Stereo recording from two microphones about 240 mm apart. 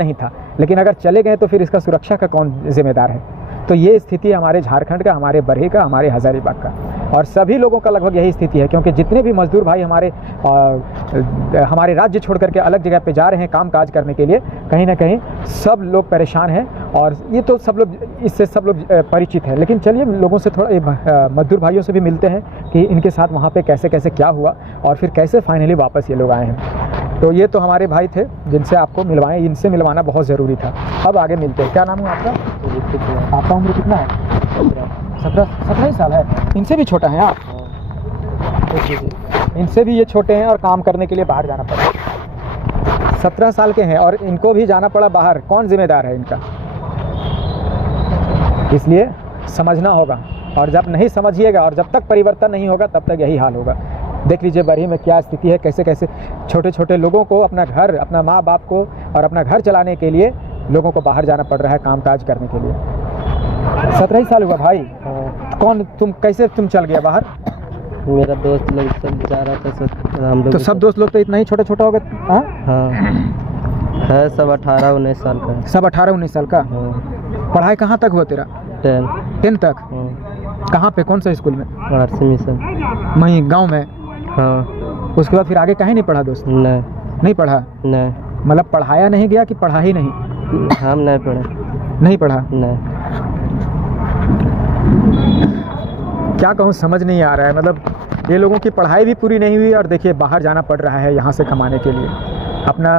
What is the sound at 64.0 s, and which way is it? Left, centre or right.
Speech, right.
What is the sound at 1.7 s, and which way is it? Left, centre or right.
Speech, right.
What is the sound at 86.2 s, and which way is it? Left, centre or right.
Speech, right.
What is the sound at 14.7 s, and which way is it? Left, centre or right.
Speech, right.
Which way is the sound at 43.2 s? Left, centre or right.
Right.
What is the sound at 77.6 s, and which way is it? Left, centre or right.
Speech, right.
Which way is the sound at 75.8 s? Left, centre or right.
Right.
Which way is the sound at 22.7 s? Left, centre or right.
Right.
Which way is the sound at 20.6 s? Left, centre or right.
Right.